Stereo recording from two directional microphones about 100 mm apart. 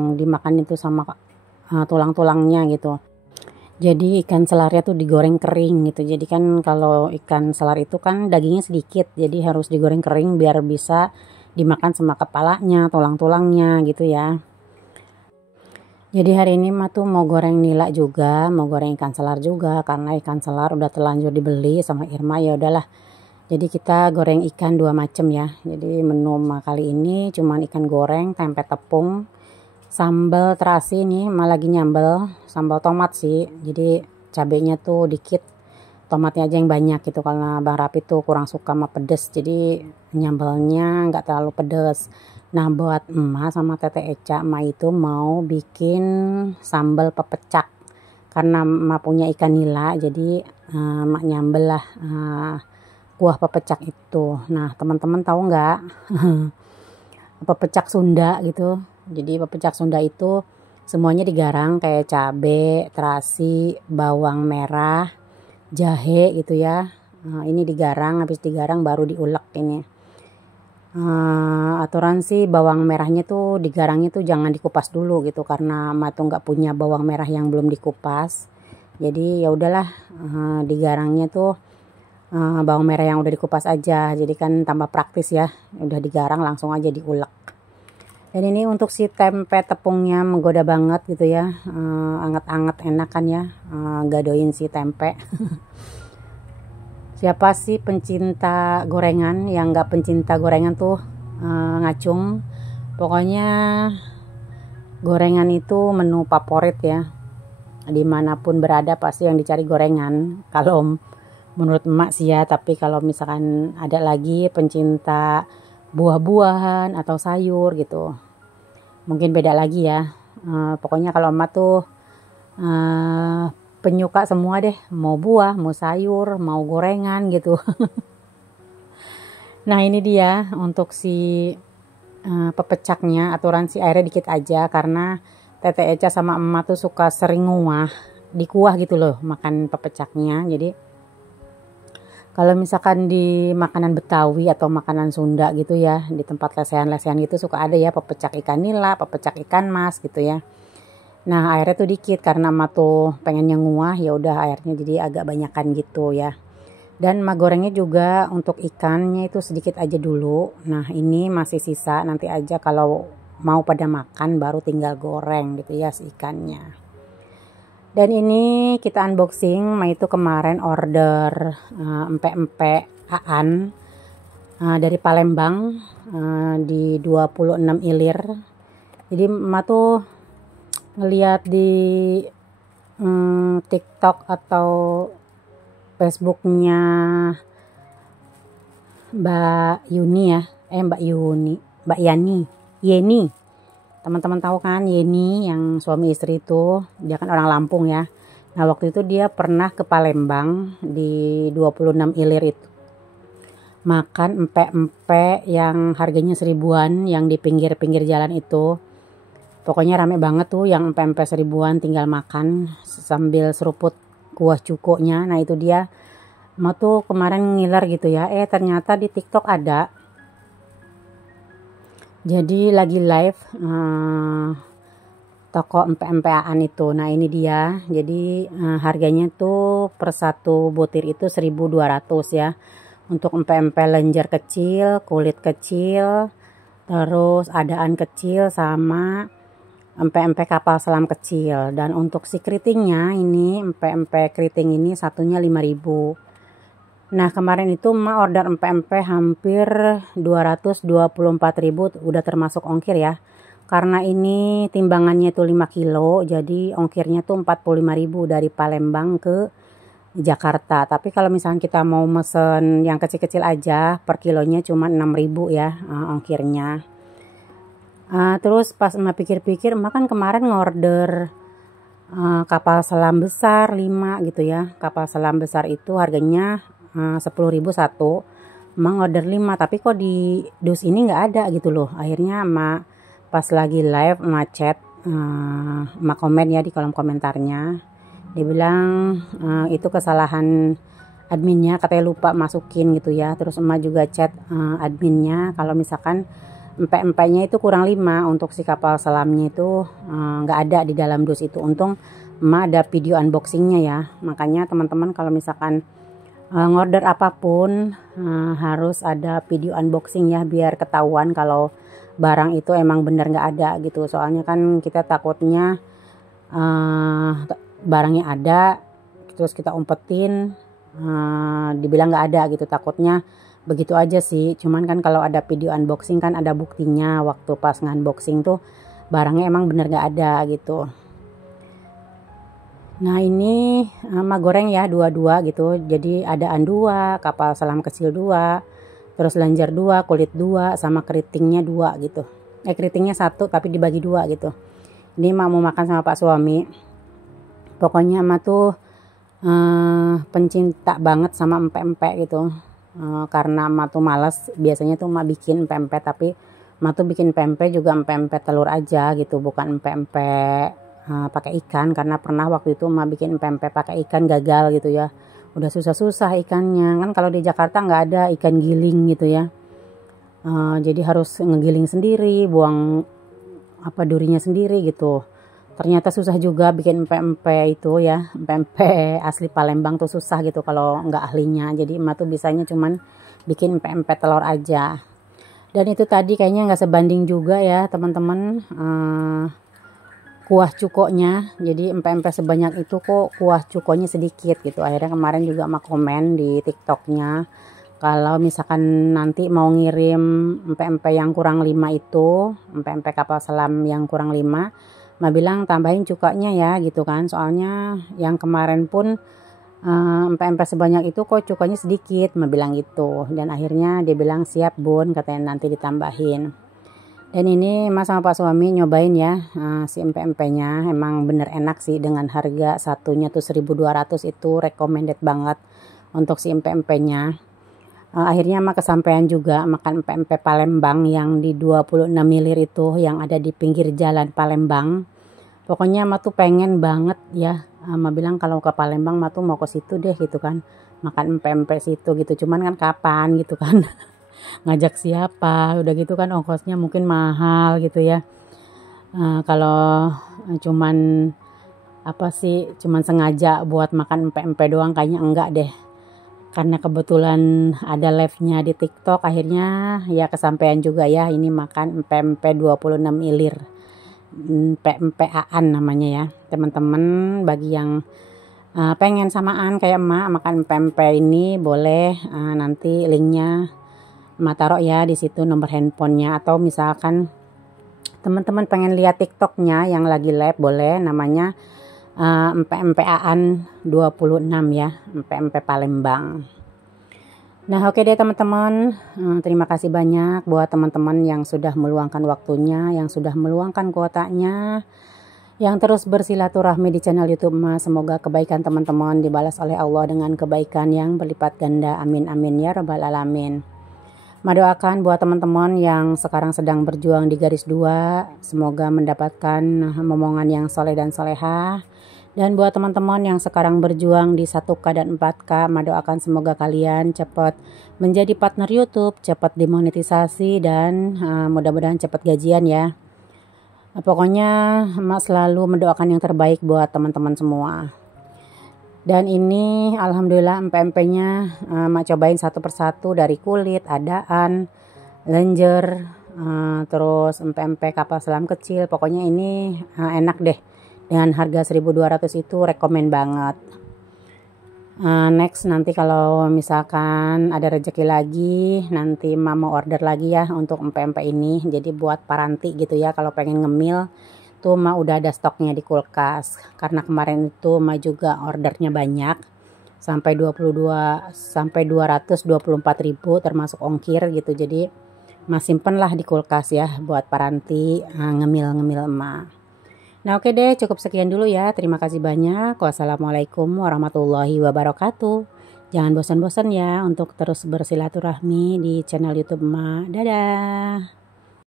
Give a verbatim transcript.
dimakan itu sama uh, tulang-tulangnya gitu. Jadi ikan selarnya tuh digoreng kering gitu. Jadi kan kalau ikan selar itu kan dagingnya sedikit, jadi harus digoreng kering biar bisa dimakan sama kepalanya, tulang-tulangnya gitu ya. Jadi hari ini mah tuh mau goreng nila juga, mau goreng ikan selar juga, karena ikan selar udah terlanjur dibeli sama Irma, ya udahlah. Jadi kita goreng ikan dua macam ya. Jadi menu kali ini cuman ikan goreng, tempe tepung, sambal terasi nih, malah lagi nyambel, sambal tomat sih. Jadi cabenya tuh dikit, tomatnya aja yang banyak gitu, karena Bang Rapi tuh kurang suka sama pedes, jadi nyambelnya nggak terlalu pedes. Nah buat emak sama Tete Eca, emak itu mau bikin sambal pepecak, karena emak punya ikan nila, jadi uh, emak nyambel lah uh, kuah pepecak itu. Nah teman-teman tahu nggak pepecak Sunda gitu? Jadi pepecak Sunda itu semuanya digarang kayak cabe, terasi, bawang merah, jahe gitu ya. Nah, ini digarang, habis digarang baru diulek ini. Uh, aturan sih bawang merahnya tuh digarangnya tuh jangan dikupas dulu gitu, karena emak tuh nggak punya bawang merah yang belum dikupas. Jadi ya udahlah uh, digarangnya tuh uh, bawang merah yang udah dikupas aja. Jadi kan tambah praktis ya, udah digarang langsung aja diulek. Dan ini untuk si tempe tepungnya menggoda banget gitu ya, uh, anget-anget enak kan ya, uh, gadoin si tempe. Siapa sih pencinta gorengan yang nggak pencinta gorengan tuh uh, ngacung. Pokoknya gorengan itu menu favorit ya, dimanapun berada pasti yang dicari gorengan. Kalau menurut emak sih ya, tapi kalau misalkan ada lagi pencinta buah-buahan atau sayur gitu, mungkin beda lagi ya. Uh, pokoknya kalau emak tuh uh, penyuka semua deh, mau buah, mau sayur, mau gorengan gitu. Nah ini dia untuk si uh, pepecaknya, aturan si airnya dikit aja, karena Tete Eca sama emak tuh suka sering nguah di kuah gitu loh makan pepecaknya. Jadi kalau misalkan di makanan Betawi atau makanan Sunda gitu ya, di tempat lesehan-lesehan gitu suka ada ya pepecak ikan nila, pepecak ikan mas gitu ya. Nah airnya tuh dikit karena emak tuh pengennya nguah, ya udah airnya jadi agak banyakan gitu ya. Dan emak gorengnya juga untuk ikannya itu sedikit aja dulu. Nah ini masih sisa, nanti aja kalau mau pada makan baru tinggal goreng gitu ya si ikannya. Dan ini kita unboxing, Ma itu kemarin order uh, empek-empek Aan uh, dari Palembang uh, di dua puluh enam ilir. Jadi Ma tuh ngeliat di um, TikTok atau Facebooknya Mbak Yuni ya, eh Mbak Yuni, Mbak Yani, Yeni. Teman-teman tahu kan Yeni yang suami istri itu, dia kan orang Lampung ya. Nah waktu itu dia pernah ke Palembang di dua puluh enam ilir itu. Makan empek-empek yang harganya seribuan yang di pinggir-pinggir jalan itu. Pokoknya rame banget tuh yang empek-empek seribuan tinggal makan sambil seruput kuah cukonya. Nah itu dia, Ma tuh kemarin ngiler gitu ya. Eh ternyata di TikTok ada. Jadi lagi live uh, toko empek-empek Aan itu. Nah ini dia. Jadi uh, harganya tuh per satu butir itu seribu dua ratus ya. Untuk empek-empek lenjer kecil, kulit kecil, terus adaan kecil sama empek-empek kapal selam kecil. Dan untuk si keritingnya ini empek-empek keriting ini satunya lima ribu. Nah kemarin itu Ma order empek-empek hampir dua ratus dua puluh empat ribu, udah termasuk ongkir ya. Karena ini timbangannya tuh lima kilo, jadi ongkirnya tuh empat puluh lima ribu dari Palembang ke Jakarta. Tapi kalau misalnya kita mau mesen yang kecil-kecil aja, per kilonya cuma enam ribu ya uh, ongkirnya. Uh, terus pas Ma pikir-pikir, Ma kan kemarin ngorder uh, kapal selam besar lima gitu ya. Kapal selam besar itu harganya sepuluh ribu satu, Ma order lima, tapi kok di dus ini nggak ada gitu loh. Akhirnya Ma pas lagi live Ma chat, uh, Ma komen ya di kolom komentarnya. Dia bilang uh, itu kesalahan adminnya, katanya lupa masukin gitu ya. Terus Ma juga chat uh, adminnya kalau misalkan empek-empeknya itu kurang lima untuk si kapal selamnya itu nggak uh, ada di dalam dus itu. Untung Ma ada video unboxingnya ya. Makanya teman-teman kalau misalkan Ngorder apapun uh, harus ada video unboxing ya, biar ketahuan kalau barang itu emang bener nggak ada gitu. Soalnya kan kita takutnya uh, barangnya ada terus kita umpetin uh, dibilang nggak ada gitu, takutnya begitu aja sih. Cuman kan kalau ada video unboxing kan ada buktinya, waktu pas nge-unboxing tuh barangnya emang bener nggak ada gitu. Nah ini uh, goreng ya dua-dua gitu, jadi ada an dua, kapal selam kecil dua, terus lanjar dua, kulit dua, sama keritingnya dua gitu. Eh keritingnya satu tapi dibagi dua gitu. Ini emak mau makan sama pak suami. Pokoknya emak tuh uh, pencinta banget sama empek-empek gitu. Uh, karena emak tuh malas, biasanya tuh emak bikin empek-empek, tapi emak tuh bikin empek-empek juga empek-empek telur aja gitu, bukan empek-empek Uh, pakai ikan. Karena pernah waktu itu emak bikin empek-empek pakai ikan, gagal gitu ya, udah susah-susah ikannya kan, kalau di Jakarta nggak ada ikan giling gitu ya, uh, jadi harus ngegiling sendiri, buang apa durinya sendiri gitu. Ternyata susah juga bikin empek-empek itu ya, empek-empek asli Palembang tuh susah gitu kalau nggak ahlinya. Jadi emak tuh bisanya cuman bikin empek-empek telur aja. Dan itu tadi kayaknya nggak sebanding juga ya teman-teman, uh, kuah cukoknya. Jadi empek-empek sebanyak itu kok kuah cukoknya sedikit gitu. Akhirnya kemarin juga emak komen di TikToknya, kalau misalkan nanti mau ngirim empek-empek yang kurang lima itu, empek-empek kapal selam yang kurang lima, emak bilang tambahin cukoknya ya gitu kan. Soalnya yang kemarin pun empek-empek uh, sebanyak itu kok cukoknya sedikit, emak bilang gitu. Dan akhirnya dia bilang siap bun, katanya nanti ditambahin. Dan ini mas sama pak suami nyobain ya uh, si empek-empeknya, emang bener enak sih. Dengan harga satunya tuh seribu dua ratus, itu recommended banget untuk si empek-empeknya. uh, akhirnya emak kesampaian juga makan empek-empek Palembang yang di dua puluh enam milir itu, yang ada di pinggir jalan Palembang. Pokoknya emak tuh pengen banget ya, emak bilang kalau ke Palembang emak tuh mau ke situ deh gitu kan, makan empek-empek situ gitu. Cuman kan kapan gitu kan ngajak siapa, udah gitu kan ongkosnya mungkin mahal gitu ya. Uh, kalau cuman apa sih, cuman sengaja buat makan empek-empek doang kayaknya enggak deh. Karena kebetulan ada live-nya di TikTok, akhirnya ya kesampaian juga ya ini makan empek-empek dua puluh enam milir. Empek-empek aan namanya ya teman-teman. Bagi yang uh, pengen samaan kayak emak makan empek-empek ini, boleh uh, nanti linknya emak taruh ya di situ, nomor handphonenya. Atau misalkan teman-teman pengen lihat TikToknya yang lagi live, boleh, namanya uh, empek-empek aan dua puluh enam ya, empek-empek Palembang. Nah oke deh teman-teman, uh, terima kasih banyak buat teman-teman yang sudah meluangkan waktunya, yang sudah meluangkan kuotanya, yang terus bersilaturahmi di channel YouTube emak. Semoga kebaikan teman-teman dibalas oleh Allah dengan kebaikan yang berlipat ganda, amin amin ya rabbal alamin. Mendoakan buat teman-teman yang sekarang sedang berjuang di garis dua, semoga mendapatkan momongan yang soleh dan solehah. Dan buat teman-teman yang sekarang berjuang di satu K dan empat K, mendoakan semoga kalian cepat menjadi partner YouTube, cepat dimonetisasi, dan uh, mudah-mudahan cepat gajian ya. Pokoknya emak selalu mendoakan yang terbaik buat teman-teman semua. Dan ini alhamdulillah empek-empeknya uh, emak cobain satu persatu, dari kulit, adaan, lenjer, uh, terus empek-empek kapal selam kecil. Pokoknya ini uh, enak deh. Dengan harga seribu dua ratus itu rekomen banget. Uh, next nanti kalau misalkan ada rezeki lagi, nanti emak mau order lagi ya untuk empek-empek ini. Jadi buat paranti gitu ya, kalau pengen ngemil tuh emak udah ada stoknya di kulkas. Karena kemarin itu emak juga ordernya banyak, sampai dua puluh dua sampai dua ratus dua puluh empat ribu termasuk ongkir gitu. Jadi emak simpen lah di kulkas ya buat paranti uh, ngemil-ngemil emak. Nah oke deh, cukup sekian dulu ya. Terima kasih banyak. Wassalamualaikum warahmatullahi wabarakatuh. Jangan bosan-bosan ya untuk terus bersilaturahmi di channel YouTube emak. Dadah.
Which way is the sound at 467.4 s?
45° right (ahead or behind).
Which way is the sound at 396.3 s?
30° right (ahead or behind).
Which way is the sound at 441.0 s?
45° right (ahead or behind).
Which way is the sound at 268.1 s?
25° right (ahead or behind).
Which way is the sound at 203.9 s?
55° right (ahead or behind).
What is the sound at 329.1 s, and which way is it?
A woman's voice, 40° right (ahead or behind).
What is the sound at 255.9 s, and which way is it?
Speech, 20° right (ahead or behind).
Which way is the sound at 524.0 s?
60° right (ahead or behind).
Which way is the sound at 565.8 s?
45° right (ahead or behind).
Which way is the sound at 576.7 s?
60° right (ahead or behind).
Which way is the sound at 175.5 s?
15° right (ahead or behind).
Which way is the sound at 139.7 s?
55° right (ahead or behind).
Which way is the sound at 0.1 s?
40° right (ahead or behind).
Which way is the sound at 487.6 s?
40° right (ahead or behind).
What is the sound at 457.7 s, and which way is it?
A woman's voice, 55° right (ahead or behind).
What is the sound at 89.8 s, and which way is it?
Speech, 5° right (ahead or behind).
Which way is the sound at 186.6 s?
20° right (ahead or behind).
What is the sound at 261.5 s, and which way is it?
A woman's voice, 50° right (ahead or behind).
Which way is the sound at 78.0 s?
40° right (ahead or behind).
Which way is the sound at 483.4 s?
20° right (ahead or behind).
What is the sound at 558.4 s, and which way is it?
Speech, 50° right (ahead or behind).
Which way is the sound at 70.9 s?
30° right (ahead or behind).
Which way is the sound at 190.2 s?
50° right (ahead or behind).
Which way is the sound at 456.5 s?
65° right (ahead or behind).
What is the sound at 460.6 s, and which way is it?
A woman's voice, 50° right (ahead or behind).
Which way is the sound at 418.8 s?
40° right (ahead or behind).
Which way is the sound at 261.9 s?
30° right (ahead or behind).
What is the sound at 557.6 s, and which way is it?
Speech, 60° right (ahead or behind).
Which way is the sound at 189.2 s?
40° right (ahead or behind).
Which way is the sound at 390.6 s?
35° right (ahead or behind).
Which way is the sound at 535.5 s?
30° right (ahead or behind).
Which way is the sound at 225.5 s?
35° right (ahead or behind).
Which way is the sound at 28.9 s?
20° right (ahead or behind).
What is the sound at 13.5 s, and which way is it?
Speech, 80° right.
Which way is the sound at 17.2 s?
50° right (ahead or behind).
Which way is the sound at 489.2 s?
25° right (ahead or behind).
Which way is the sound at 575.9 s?
70° right (ahead or behind).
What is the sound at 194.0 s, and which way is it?
Speech, 30° right (ahead or behind).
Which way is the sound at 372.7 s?
5° right (ahead or behind).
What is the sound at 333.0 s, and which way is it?
A woman's voice, 35° right (ahead or behind).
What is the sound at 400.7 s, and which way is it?
A woman's voice, 35° right (ahead or behind).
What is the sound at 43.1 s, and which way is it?
Speech, 15° right (ahead or behind).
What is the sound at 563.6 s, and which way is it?
A woman's voice, 35° right (ahead or behind).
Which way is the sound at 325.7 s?
30° right (ahead or behind).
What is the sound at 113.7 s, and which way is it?
A woman's voice, 45° right (ahead or behind).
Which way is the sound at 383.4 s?
40° right (ahead or behind).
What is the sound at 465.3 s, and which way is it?
Speech, 55° right (ahead or behind).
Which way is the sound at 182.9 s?
20° right (ahead or behind).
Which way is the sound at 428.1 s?
30° right (ahead or behind).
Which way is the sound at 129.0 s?
45° right (ahead or behind).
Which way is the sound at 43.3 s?
35° right (ahead or behind).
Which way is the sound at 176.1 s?
35° right (ahead or behind).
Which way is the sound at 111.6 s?
65° right (ahead or behind).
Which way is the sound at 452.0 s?
45° right (ahead or behind).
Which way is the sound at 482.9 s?
60° right (ahead or behind).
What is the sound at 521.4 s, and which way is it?
Speech, 55° right (ahead or behind).